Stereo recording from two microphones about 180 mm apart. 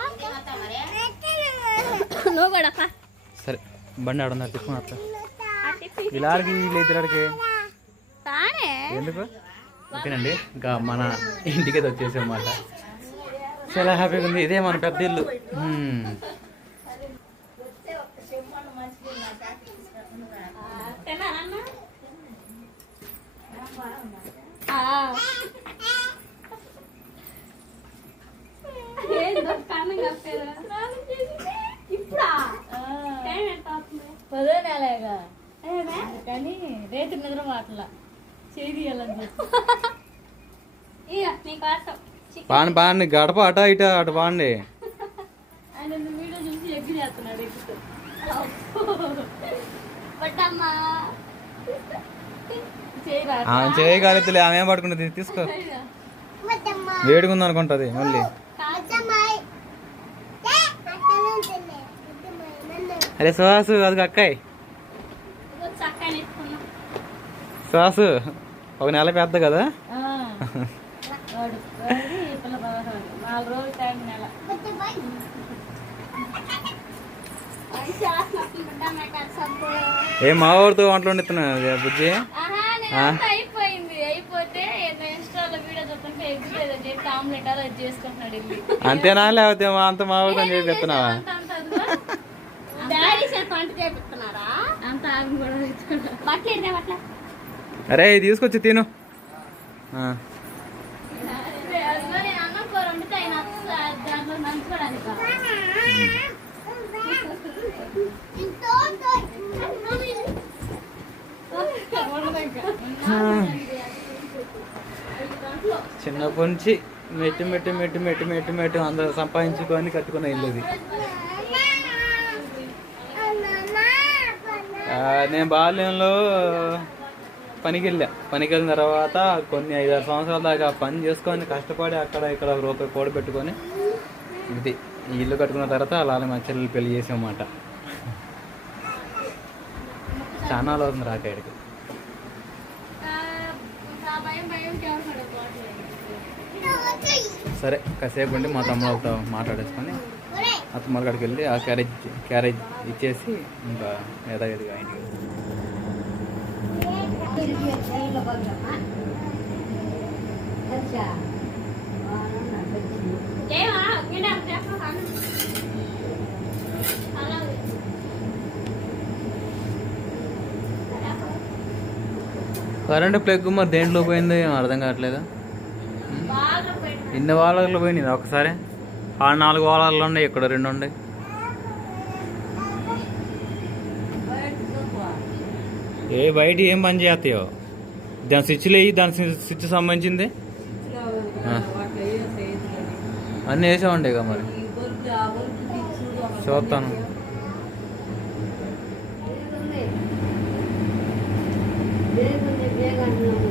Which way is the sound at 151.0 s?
10° right (ahead or behind).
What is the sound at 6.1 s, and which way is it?
A child's voice, 15° right (ahead or behind).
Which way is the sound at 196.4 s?
15° right (ahead or behind).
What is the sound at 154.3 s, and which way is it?
Speech, 10° right (ahead or behind).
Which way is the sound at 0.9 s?
40° right (ahead or behind).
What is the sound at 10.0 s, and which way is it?
Speech, centre (ahead or behind).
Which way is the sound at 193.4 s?
Centre (ahead or behind).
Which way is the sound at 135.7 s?
5° right (ahead or behind).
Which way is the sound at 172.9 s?
5° right (ahead or behind).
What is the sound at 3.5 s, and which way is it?
A child's voice, 5° right (ahead or behind).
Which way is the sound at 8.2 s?
20° right (ahead or behind).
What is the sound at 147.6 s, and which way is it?
Speech, 10° right (ahead or behind).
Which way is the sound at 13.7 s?
10° right (ahead or behind).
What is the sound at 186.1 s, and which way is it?
A man's voice, 45° right (ahead or behind).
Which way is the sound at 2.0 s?
25° left (ahead or behind).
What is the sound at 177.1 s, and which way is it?
A man's voice, 5° left (ahead or behind).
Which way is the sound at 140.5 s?
5° right (ahead or behind).